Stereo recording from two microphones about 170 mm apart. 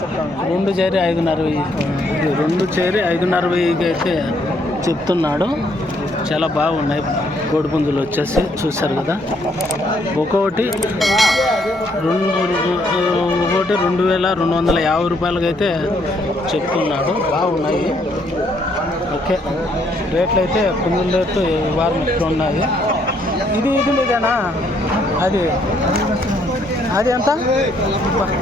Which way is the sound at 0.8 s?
5° right (ahead or behind).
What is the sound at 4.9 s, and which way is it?
Speech, 25° right (ahead or behind).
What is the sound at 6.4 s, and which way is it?
Speech, 5° right (ahead or behind).